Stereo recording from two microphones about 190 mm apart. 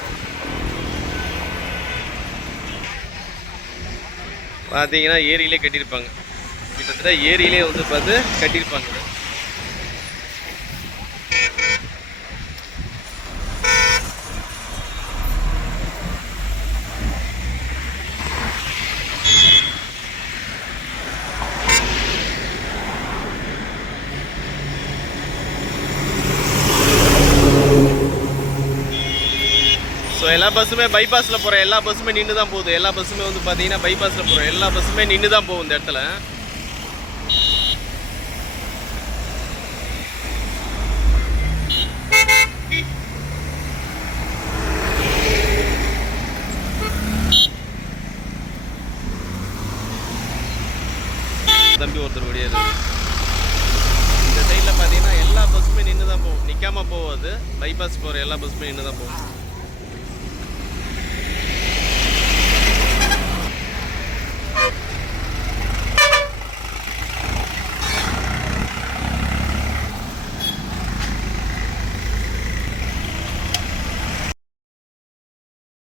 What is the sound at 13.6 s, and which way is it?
Vehicle, 80° right.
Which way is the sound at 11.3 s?
70° right (ahead or behind).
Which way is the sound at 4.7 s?
5° right (ahead or behind).